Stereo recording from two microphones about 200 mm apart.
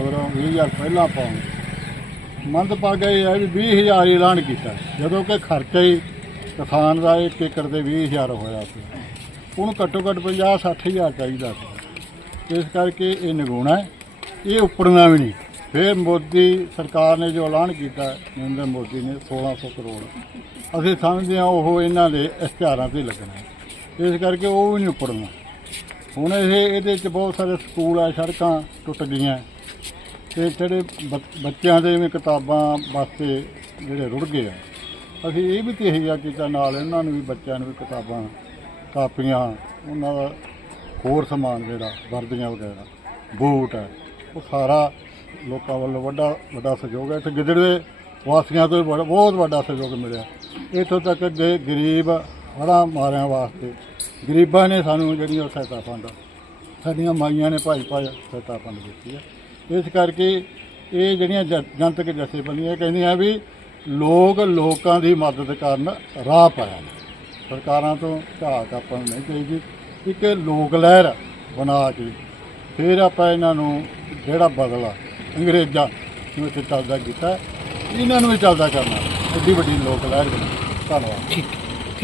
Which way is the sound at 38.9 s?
25° right (ahead or behind).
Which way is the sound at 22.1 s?
25° right (ahead or behind).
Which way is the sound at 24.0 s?
25° right (ahead or behind).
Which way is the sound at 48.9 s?
5° right (ahead or behind).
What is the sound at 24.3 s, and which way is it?
Speech, 5° right (ahead or behind).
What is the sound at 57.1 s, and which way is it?
Speech, 5° right (ahead or behind).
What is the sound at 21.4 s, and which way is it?
Speech, centre (ahead or behind).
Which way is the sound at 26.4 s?
25° right (ahead or behind).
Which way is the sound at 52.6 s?
5° right (ahead or behind).